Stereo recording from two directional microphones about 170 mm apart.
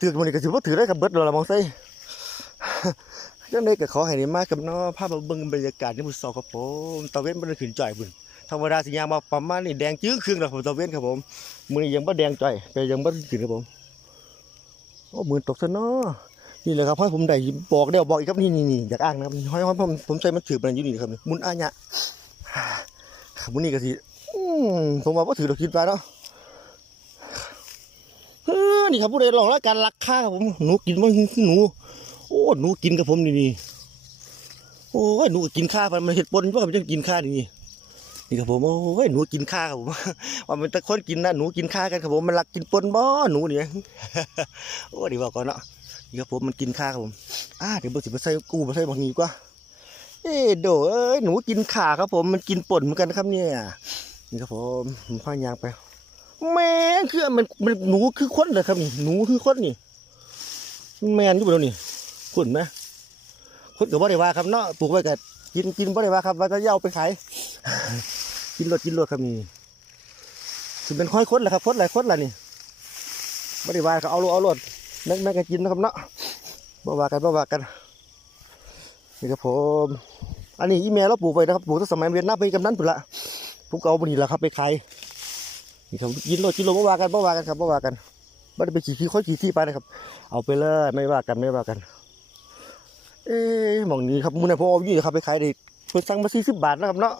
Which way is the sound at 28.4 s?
25° right (ahead or behind).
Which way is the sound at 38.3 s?
50° right (ahead or behind).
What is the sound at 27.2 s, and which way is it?
Dog, 20° right (ahead or behind).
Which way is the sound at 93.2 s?
25° right (ahead or behind).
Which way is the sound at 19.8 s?
10° right (ahead or behind).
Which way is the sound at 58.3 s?
25° right (ahead or behind).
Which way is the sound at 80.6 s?
15° right (ahead or behind).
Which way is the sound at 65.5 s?
20° right (ahead or behind).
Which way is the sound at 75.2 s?
15° right (ahead or behind).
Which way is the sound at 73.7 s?
20° right (ahead or behind).